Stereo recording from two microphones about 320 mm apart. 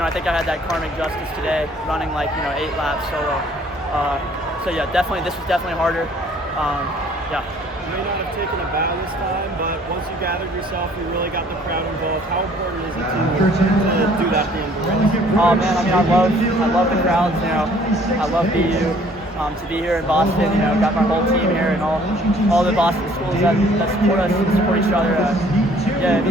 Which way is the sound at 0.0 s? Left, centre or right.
Centre.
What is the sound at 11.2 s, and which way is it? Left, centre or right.
Speech, right.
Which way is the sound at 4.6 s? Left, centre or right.
Centre.